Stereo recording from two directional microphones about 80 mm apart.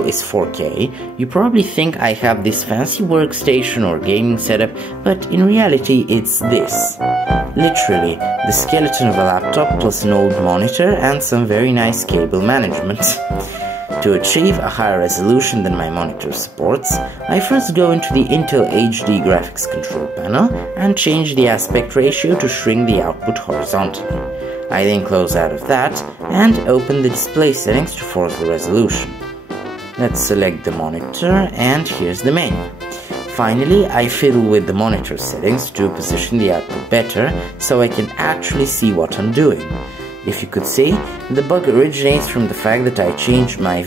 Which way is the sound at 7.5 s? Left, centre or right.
Right.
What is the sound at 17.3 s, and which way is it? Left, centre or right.
Speech, right.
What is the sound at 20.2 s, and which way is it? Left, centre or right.
Speech, right.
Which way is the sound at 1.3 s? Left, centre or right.
Centre.